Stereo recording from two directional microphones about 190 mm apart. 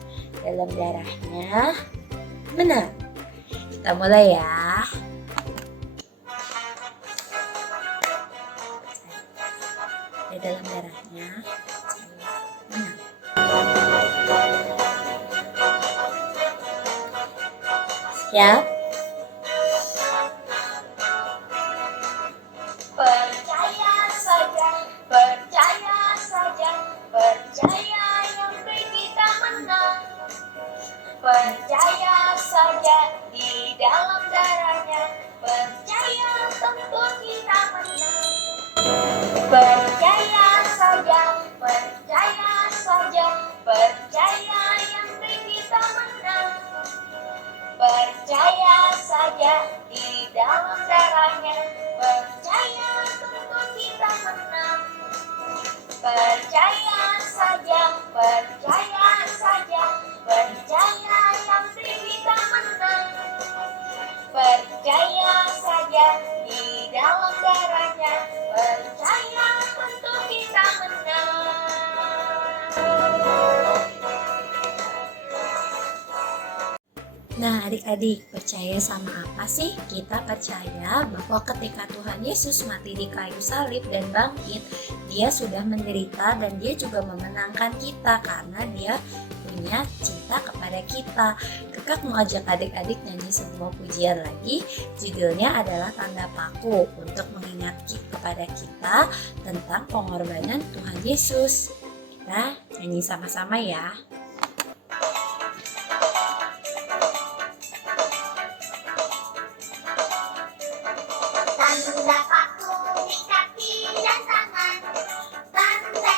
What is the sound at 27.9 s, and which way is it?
Meow, 40° right (ahead or behind).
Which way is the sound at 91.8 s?
10° left (ahead or behind).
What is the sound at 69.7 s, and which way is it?
Music, 40° right (ahead or behind).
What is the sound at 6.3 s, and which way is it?
Music, 35° right (ahead or behind).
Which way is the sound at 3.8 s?
10° left (ahead or behind).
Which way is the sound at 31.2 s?
35° right (ahead or behind).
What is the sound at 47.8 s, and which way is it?
Music, 35° right (ahead or behind).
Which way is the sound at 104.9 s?
35° right (ahead or behind).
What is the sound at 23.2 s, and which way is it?
Music, 35° right (ahead or behind).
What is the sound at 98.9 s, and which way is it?
A woman's voice, 10° left (ahead or behind).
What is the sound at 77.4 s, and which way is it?
A woman's voice, 15° left (ahead or behind).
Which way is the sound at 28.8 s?
35° right (ahead or behind).